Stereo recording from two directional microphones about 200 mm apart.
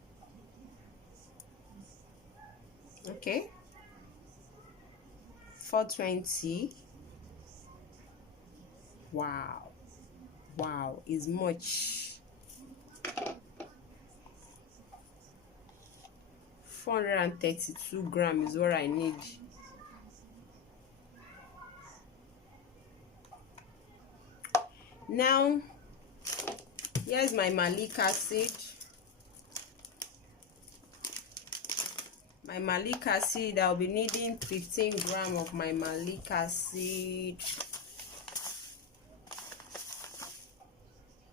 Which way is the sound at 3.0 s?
45° left (ahead or behind).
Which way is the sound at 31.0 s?
20° left (ahead or behind).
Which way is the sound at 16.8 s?
55° left (ahead or behind).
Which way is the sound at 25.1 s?
50° left (ahead or behind).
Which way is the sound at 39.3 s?
15° left (ahead or behind).